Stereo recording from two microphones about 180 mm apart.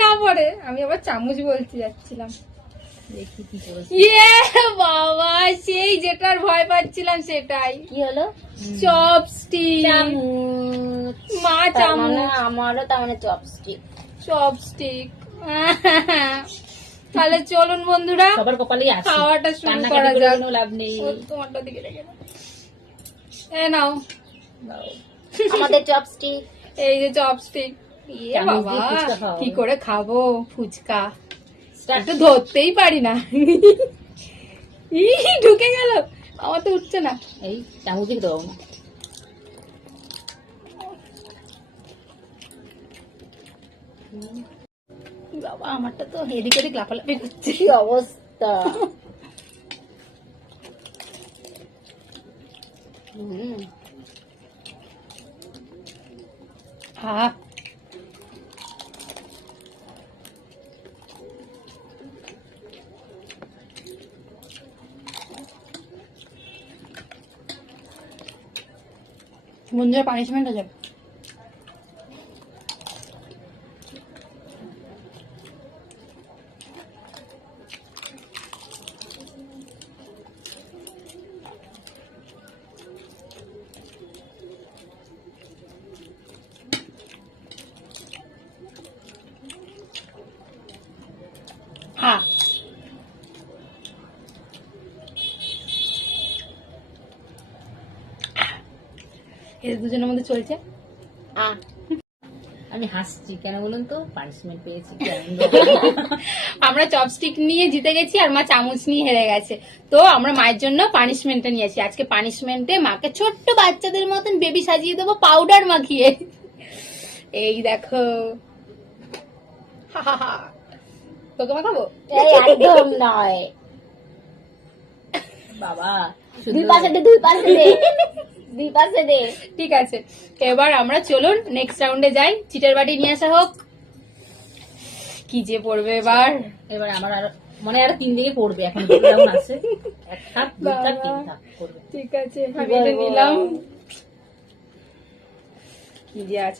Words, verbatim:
পরে আমি আবার চামচ বলতে যাচ্ছিলাম। দেখি কি করেছে। ইয়ে বাবা, সেই যেটার ভয় পাচ্ছিলাম সেটাই। কি হলো? চপস্টিক। মা চামচ, আমারও তার মানে চপস্টিক। চপস্টিক। তাহলে চলুন বন্ধুরা, সবার কপালেই আছে, খাওয়াটা শুরু করা যাক। কোনো লাভ নেই। তোমারটা দিকে রেখে দাও। এ নাও আমাদের চপস্টিক। এই যে চপস্টিক। ইয়ে বাবা, কি করে খাবো ফুচকা? একটু ধরতেই পারি না। ই ঢুকে গেল, আমার তো উঠছে না। এই চামচ দাও। বাবা, আমারটা তো এদিক ওদিক লাফালাফি করছে। কি অবস্থা! হুম, হ্যাঁ বন্ধুরা, পানিশমেন্ট আছে। হ্যাঁ, এর দুজনের মধ্যে চলছে। আমি হাসছি কেন বলুন তো? পানিশমেন্ট পেয়েছি। আমরা চপস্টিক নিয়ে জিতে গেছি আর মা চামচ নিয়ে হেরে গেছে, তো আমরা মায়ের জন্য পানিশমেন্টটা নিয়েছি। আজকে পানিশমেন্টে মাকে ছোট্ট বাচ্চাদের মতন বেবি সাজিয়ে দেবো পাউডার মাখিয়ে। এই দেখো, তোকে মাখাবো? একদম নয় বাবা, দুই পাশে দে, দুই পাশে দে, দুই পাশে দে। ঠিক আছে, এবার আমরা চলুন নেক্সট রাউন্ডে যাই। চিটার বাটি নিয়ে আসা হোক। কি যে পড়বে এবার? এবার আমার আর মনে আর তিন দিকে পড়বে। এখন রাউন্ড আছে, এক থাক, দুই থাক, তিন থাক পড়বে। ঠিক আছে, আমি এটা নিলাম। কি যে আছে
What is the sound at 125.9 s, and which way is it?
A man's voice, 15° right (ahead or behind).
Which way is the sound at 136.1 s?
Centre (ahead or behind).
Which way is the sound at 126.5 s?
20° left (ahead or behind).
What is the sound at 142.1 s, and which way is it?
A woman's voice, 5° left (ahead or behind).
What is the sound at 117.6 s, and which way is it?
A woman's voice, centre (ahead or behind).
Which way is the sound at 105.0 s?
Centre (ahead or behind).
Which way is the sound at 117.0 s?
50° right (ahead or behind).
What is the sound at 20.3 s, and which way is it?
A woman's voice, 20° right (ahead or behind).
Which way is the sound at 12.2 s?
20° left (ahead or behind).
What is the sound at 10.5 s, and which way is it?
Speech, 45° right (ahead or behind).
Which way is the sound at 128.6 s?
25° left (ahead or behind).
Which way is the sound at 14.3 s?
Centre (ahead or behind).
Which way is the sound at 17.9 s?
Centre (ahead or behind).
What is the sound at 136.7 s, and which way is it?
Speech, 15° right (ahead or behind).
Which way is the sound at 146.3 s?
Centre (ahead or behind).